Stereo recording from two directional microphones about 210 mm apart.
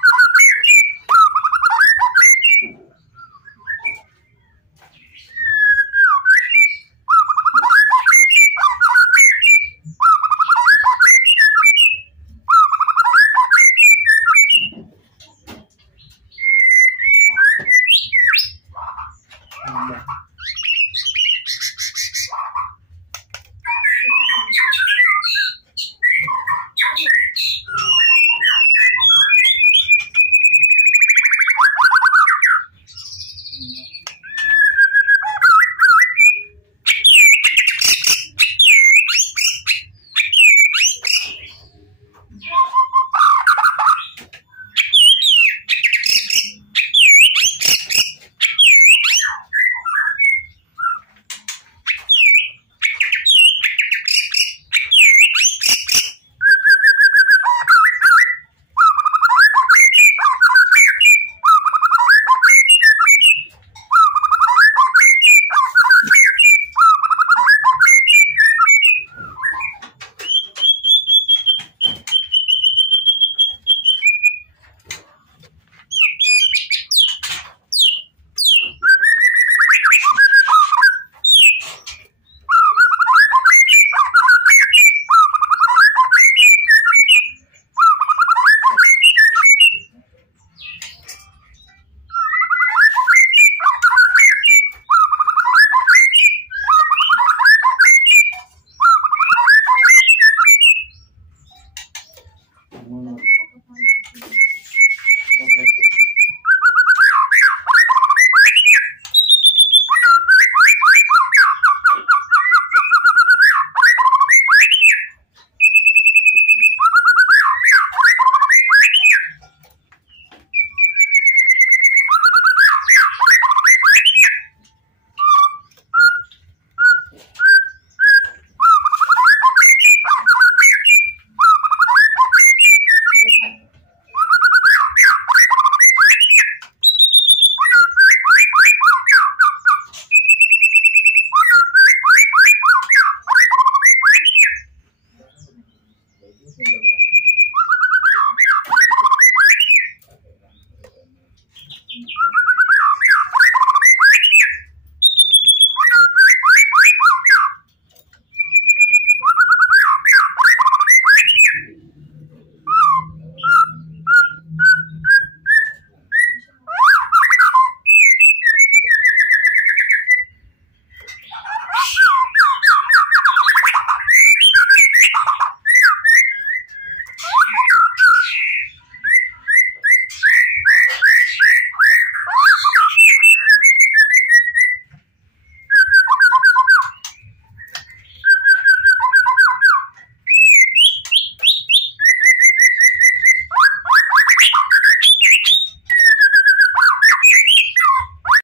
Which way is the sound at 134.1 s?
20° right (ahead or behind).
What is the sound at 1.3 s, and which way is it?
Bird, 20° right (ahead or behind).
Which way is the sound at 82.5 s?
10° right (ahead or behind).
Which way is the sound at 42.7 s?
20° right (ahead or behind).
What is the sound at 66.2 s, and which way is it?
Bird, 15° right (ahead or behind).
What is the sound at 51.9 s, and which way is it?
Whistle, 15° right (ahead or behind).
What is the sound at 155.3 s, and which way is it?
Whistle, 10° right (ahead or behind).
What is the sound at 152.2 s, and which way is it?
Bird, 10° right (ahead or behind).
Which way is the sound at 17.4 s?
15° right (ahead or behind).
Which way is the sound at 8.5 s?
15° right (ahead or behind).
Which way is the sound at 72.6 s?
10° right (ahead or behind).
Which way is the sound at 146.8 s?
15° left (ahead or behind).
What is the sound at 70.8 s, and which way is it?
Alarm, 10° right (ahead or behind).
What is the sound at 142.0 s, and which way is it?
Whistling, 15° right (ahead or behind).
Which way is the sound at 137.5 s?
15° right (ahead or behind).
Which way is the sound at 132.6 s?
10° right (ahead or behind).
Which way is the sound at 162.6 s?
10° right (ahead or behind).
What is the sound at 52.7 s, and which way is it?
Bird, 10° right (ahead or behind).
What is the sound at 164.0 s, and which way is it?
Whistling, 10° right (ahead or behind).